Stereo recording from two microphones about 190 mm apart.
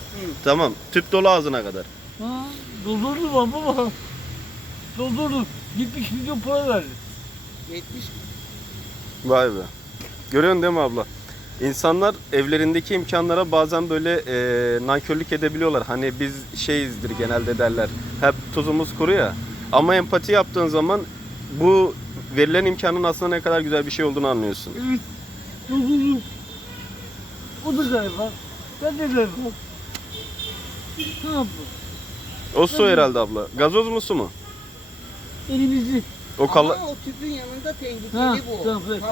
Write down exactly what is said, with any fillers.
Hı. Tamam. Tüp dolu ağzına kadar. Ha, doldurdum ama doldurdum. yetmiş milyon para verdi. yetmiş Vay be. Görüyorsun değil mi abla? İnsanlar evlerindeki imkanlara bazen böyle e, nankörlük edebiliyorlar. Hani biz şeyizdir genelde derler. Hep tuzumuz kuru ya. Ama empati yaptığın zaman bu verilen imkanın aslında ne kadar güzel bir şey olduğunu anlıyorsun. Evet. Doldurdum. O da galiba. Ben de galiba. Ne yapalım? O su herhalde abla. Gazoz mu su mu? Elimizi. O kala... Ama o tüpün yanında tehlikeli bu. Tamam, evet.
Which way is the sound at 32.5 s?
5° left (ahead or behind).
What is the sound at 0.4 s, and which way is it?
Speech, centre (ahead or behind).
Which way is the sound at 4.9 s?
10° left (ahead or behind).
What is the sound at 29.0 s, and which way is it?
Speech, 10° left (ahead or behind).